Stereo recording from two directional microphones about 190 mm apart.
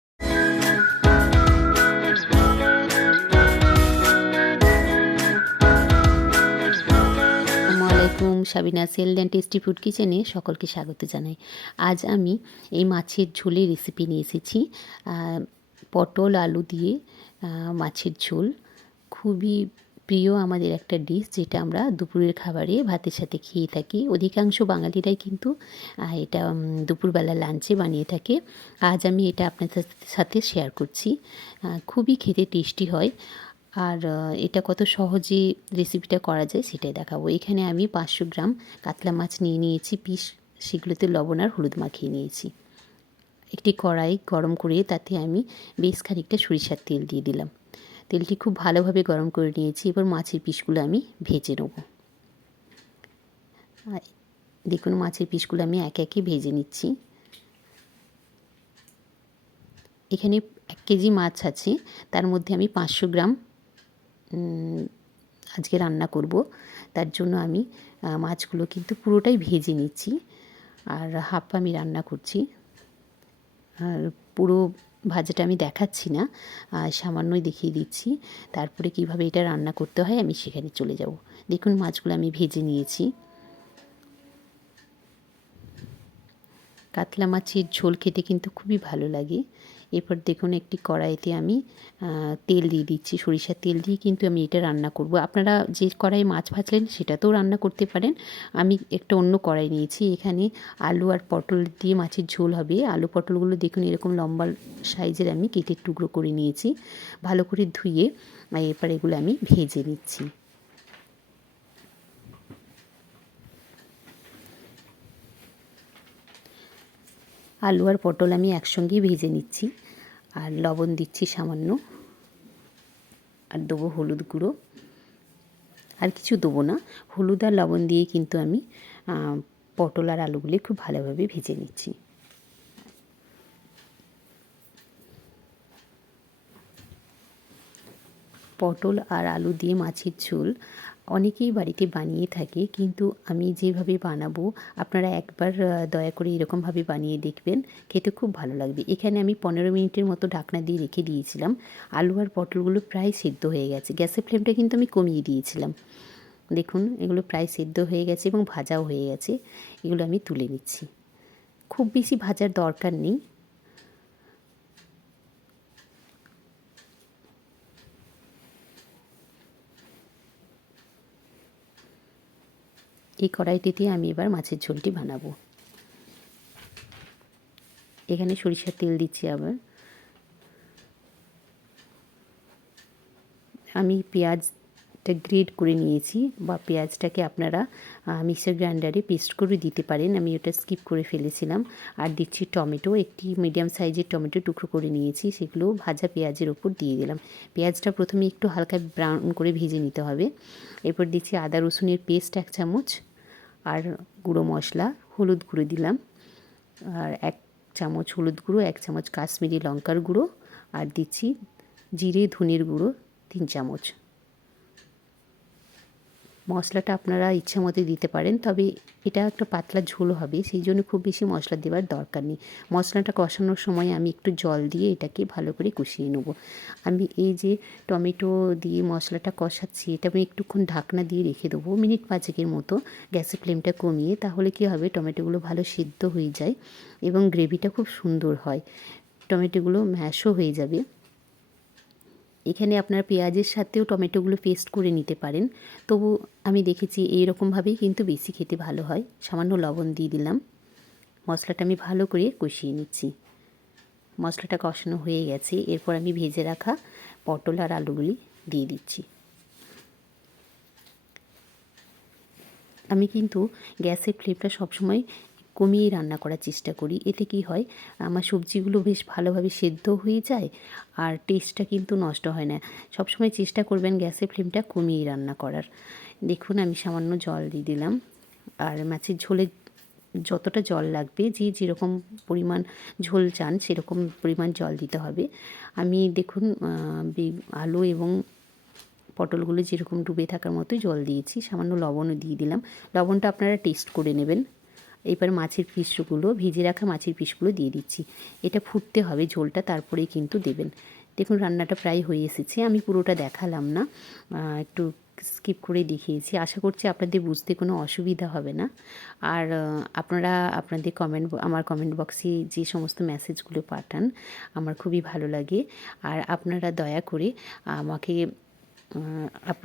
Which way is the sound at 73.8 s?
20° left (ahead or behind).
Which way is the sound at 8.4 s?
20° left (ahead or behind).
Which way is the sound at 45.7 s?
20° left (ahead or behind).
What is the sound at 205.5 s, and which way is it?
Speech, 10° left (ahead or behind).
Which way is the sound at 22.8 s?
20° left (ahead or behind).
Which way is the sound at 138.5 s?
10° left (ahead or behind).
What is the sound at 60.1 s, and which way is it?
Speech, 20° left (ahead or behind).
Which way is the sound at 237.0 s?
15° left (ahead or behind).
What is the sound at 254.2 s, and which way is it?
Speech, 10° left (ahead or behind).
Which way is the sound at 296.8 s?
10° left (ahead or behind).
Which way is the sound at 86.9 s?
25° left (ahead or behind).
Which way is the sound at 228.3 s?
10° left (ahead or behind).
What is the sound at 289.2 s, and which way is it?
Speech, 10° left (ahead or behind).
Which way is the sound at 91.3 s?
20° left (ahead or behind).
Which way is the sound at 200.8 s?
10° left (ahead or behind).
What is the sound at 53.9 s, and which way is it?
Speech, 15° left (ahead or behind).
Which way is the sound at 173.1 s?
15° left (ahead or behind).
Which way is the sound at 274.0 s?
10° left (ahead or behind).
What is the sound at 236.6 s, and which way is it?
Speech, centre (ahead or behind).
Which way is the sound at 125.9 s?
15° left (ahead or behind).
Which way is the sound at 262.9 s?
10° left (ahead or behind).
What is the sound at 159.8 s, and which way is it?
Speech, 15° left (ahead or behind).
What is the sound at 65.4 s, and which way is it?
Speech, 20° left (ahead or behind).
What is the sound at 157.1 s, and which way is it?
Speech, 15° left (ahead or behind).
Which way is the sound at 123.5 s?
10° left (ahead or behind).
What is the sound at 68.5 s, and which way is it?
A woman's voice, 15° left (ahead or behind).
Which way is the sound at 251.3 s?
10° left (ahead or behind).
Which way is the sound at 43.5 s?
20° left (ahead or behind).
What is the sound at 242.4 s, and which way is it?
A woman's voice, 10° left (ahead or behind).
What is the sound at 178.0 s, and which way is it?
Speech, 10° left (ahead or behind).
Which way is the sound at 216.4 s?
10° left (ahead or behind).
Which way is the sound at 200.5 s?
Centre (ahead or behind).